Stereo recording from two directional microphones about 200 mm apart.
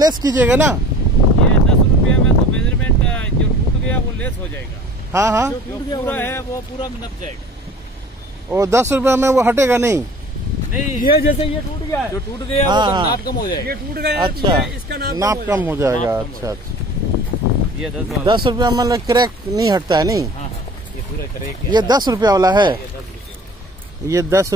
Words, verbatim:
Less कीजिएगा ना, ये दस रुपये में तो मेजरमेंट जो टूट गया वो लेस हो जाएगा। हाँ हाँ, जो टूट गया पूरा है वो पूरा नप जाएगा। और दस रुपये में वो हटेगा नहीं? नहीं, ये जैसे ये टूट गया है, जो टूट गया हाँ, वो नाप कम हो जाएगा। ये टूट गया अच्छा, तो इसका नाप, नाप कम हो जाएगा। अच्छा अच्छा, ये दस दस रुपया मतलब क्रैक नहीं हटता है? नहीं, हाँ, ये पूरा क्रैक। ये दस रुपया वाला है, ये दस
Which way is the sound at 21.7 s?
20° right (ahead or behind).